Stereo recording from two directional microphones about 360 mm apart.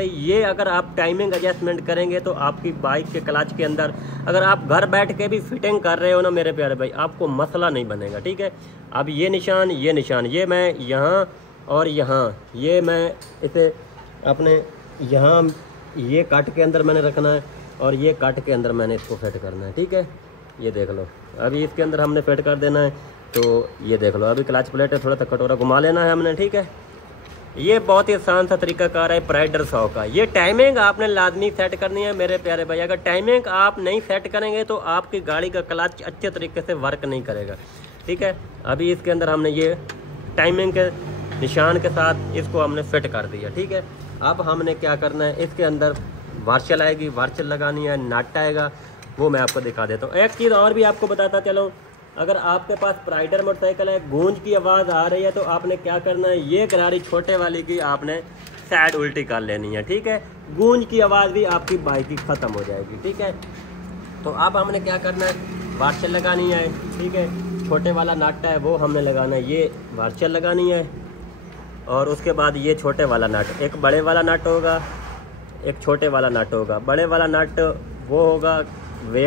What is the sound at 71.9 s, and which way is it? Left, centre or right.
A man's voice, centre.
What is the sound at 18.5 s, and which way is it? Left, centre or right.
Speech, centre.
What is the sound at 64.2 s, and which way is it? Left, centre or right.
A man's voice, centre.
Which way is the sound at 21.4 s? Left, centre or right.
Centre.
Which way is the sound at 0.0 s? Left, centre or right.
Centre.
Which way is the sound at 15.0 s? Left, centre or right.
Left.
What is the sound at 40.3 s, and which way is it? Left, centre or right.
Speech, centre.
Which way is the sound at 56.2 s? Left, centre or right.
Centre.